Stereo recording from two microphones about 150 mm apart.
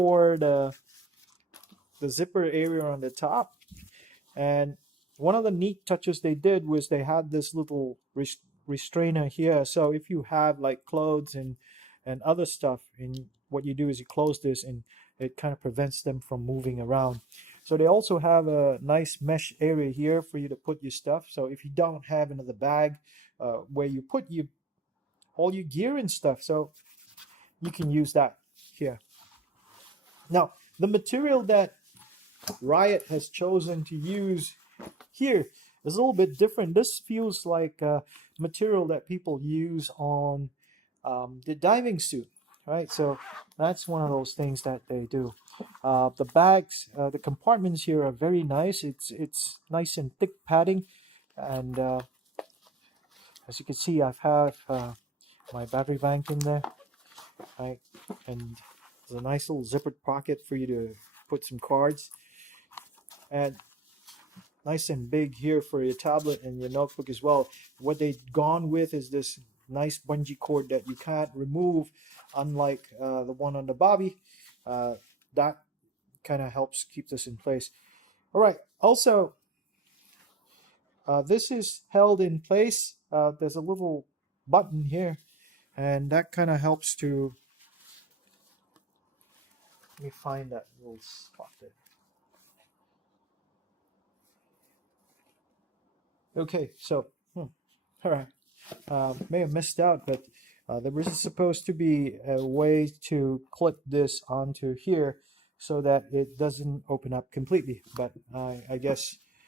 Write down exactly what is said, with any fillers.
for the the zipper area on the top. And one of the neat touches they did was they had this little rest restrainer here. So if you have like clothes and and other stuff, and what you do is you close this and it kind of prevents them from moving around. So they also have a nice mesh area here for you to put your stuff. So if you don't have another bag uh, where you put your all your gear and stuff, so you can use that here. Now the material that Riot has chosen to use here is a little bit different. This feels like uh, material that people use on um, the diving suit, right? So that's one of those things that they do. Uh, the bags, uh, the compartments here are very nice. It's it's nice and thick padding, and uh, as you can see, I've have uh, my battery bank in there, right? And there's a nice little zippered pocket for you to put some cards, and nice and big here for your tablet and your notebook as well. What they've gone with is this nice bungee cord that you can't remove, unlike uh, the one on the Bobby. Uh, that kind of helps keep this in place. All right, also uh, this is held in place. Uh, there's a little button here, and that kind of helps to, let me find that little spot there. Okay, so hmm, all right, uh, may have missed out, but uh, there was supposed to be a way to clip this onto here so that it doesn't open up completely, but I, I guess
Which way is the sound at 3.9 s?
50° right (ahead or behind).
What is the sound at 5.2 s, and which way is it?
Speech, 45° right (ahead or behind).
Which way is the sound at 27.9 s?
55° right (ahead or behind).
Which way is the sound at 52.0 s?
5° left (ahead or behind).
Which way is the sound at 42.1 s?
50° right (ahead or behind).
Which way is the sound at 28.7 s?
80° right.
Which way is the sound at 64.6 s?
55° right (ahead or behind).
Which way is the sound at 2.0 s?
50° right (ahead or behind).